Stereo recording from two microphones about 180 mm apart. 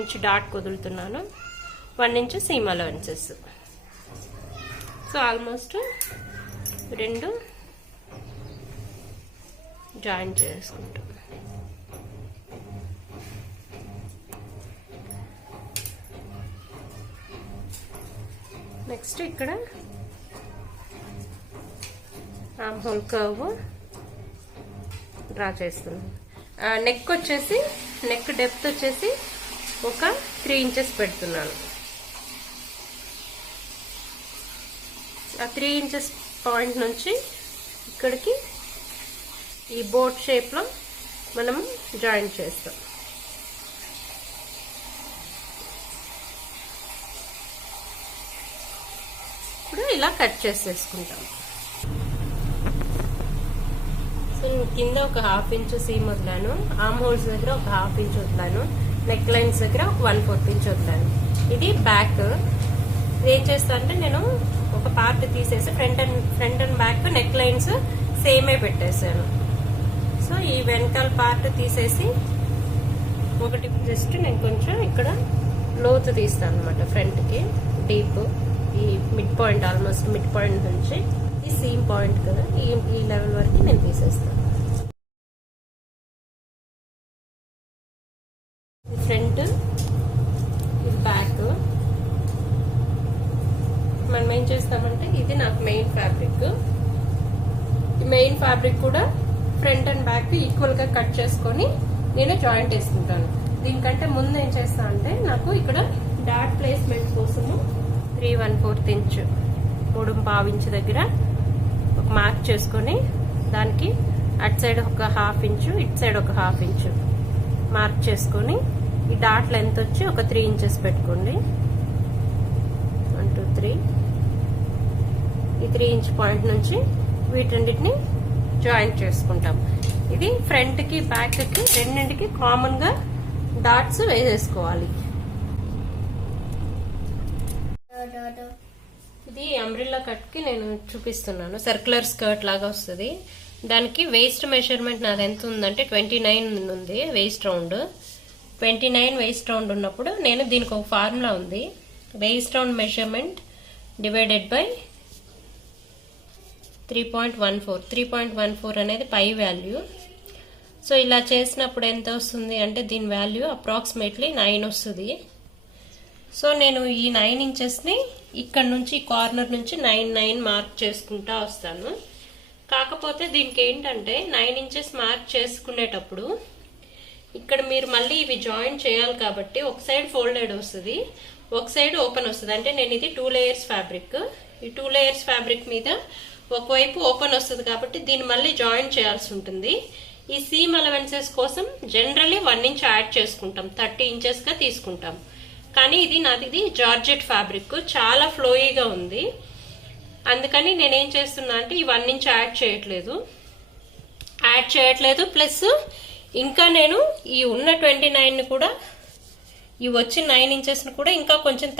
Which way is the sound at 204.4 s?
20° left (ahead or behind).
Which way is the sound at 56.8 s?
15° left (ahead or behind).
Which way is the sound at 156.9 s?
20° left (ahead or behind).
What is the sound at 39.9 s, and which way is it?
Speech, 5° right (ahead or behind).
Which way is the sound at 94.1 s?
25° left (ahead or behind).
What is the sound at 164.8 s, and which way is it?
A woman's voice, 25° left (ahead or behind).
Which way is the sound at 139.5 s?
15° left (ahead or behind).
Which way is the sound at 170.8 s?
5° left (ahead or behind).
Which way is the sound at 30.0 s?
Centre (ahead or behind).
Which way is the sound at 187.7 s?
25° left (ahead or behind).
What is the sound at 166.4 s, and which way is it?
A woman's voice, 20° left (ahead or behind).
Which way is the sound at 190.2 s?
15° left (ahead or behind).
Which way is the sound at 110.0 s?
10° right (ahead or behind).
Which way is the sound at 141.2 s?
15° left (ahead or behind).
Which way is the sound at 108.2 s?
5° right (ahead or behind).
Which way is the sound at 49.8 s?
Centre (ahead or behind).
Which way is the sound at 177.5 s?
15° left (ahead or behind).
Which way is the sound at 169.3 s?
30° left (ahead or behind).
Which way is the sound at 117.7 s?
15° right (ahead or behind).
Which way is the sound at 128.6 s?
Centre (ahead or behind).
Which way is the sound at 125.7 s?
20° right (ahead or behind).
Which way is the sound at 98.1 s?
25° left (ahead or behind).